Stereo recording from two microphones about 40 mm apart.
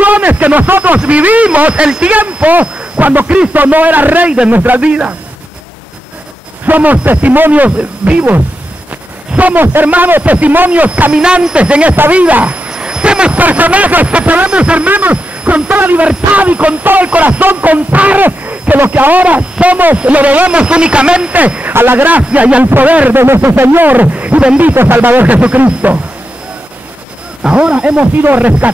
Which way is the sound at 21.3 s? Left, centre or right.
Right.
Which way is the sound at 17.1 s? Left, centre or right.
Right.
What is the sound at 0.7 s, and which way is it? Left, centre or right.
Speech, right.